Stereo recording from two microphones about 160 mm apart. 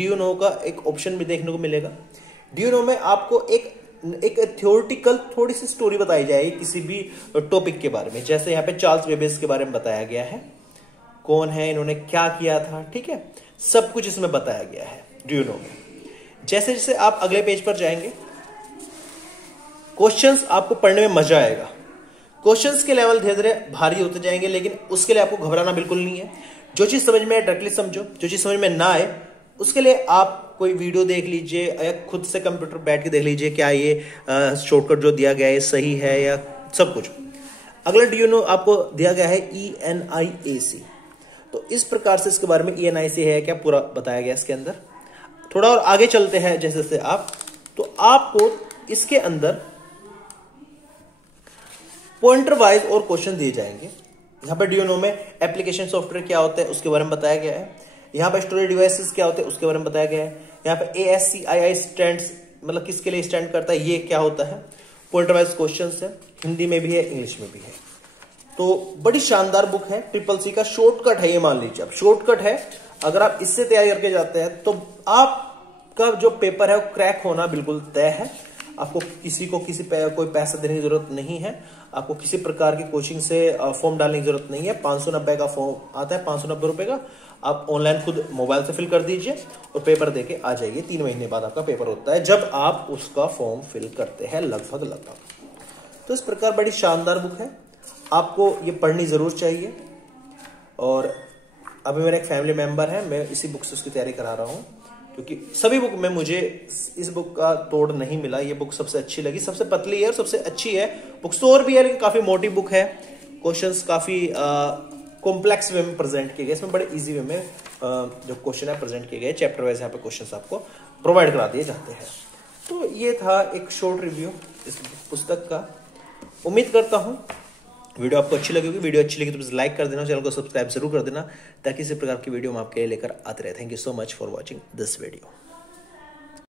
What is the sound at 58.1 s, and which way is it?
A man's voice, 20° right (ahead or behind).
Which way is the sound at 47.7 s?
10° left (ahead or behind).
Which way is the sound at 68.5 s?
25° right (ahead or behind).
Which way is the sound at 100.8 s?
15° right (ahead or behind).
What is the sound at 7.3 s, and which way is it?
Speech, centre (ahead or behind).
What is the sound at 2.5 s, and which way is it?
A man's voice, 25° right (ahead or behind).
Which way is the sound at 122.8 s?
10° right (ahead or behind).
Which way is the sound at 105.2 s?
5° left (ahead or behind).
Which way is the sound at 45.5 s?
5° right (ahead or behind).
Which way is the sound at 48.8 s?
10° left (ahead or behind).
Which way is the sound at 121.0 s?
10° right (ahead or behind).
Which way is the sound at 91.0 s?
25° right (ahead or behind).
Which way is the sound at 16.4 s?
5° left (ahead or behind).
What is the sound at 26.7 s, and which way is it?
A man's voice, 10° right (ahead or behind).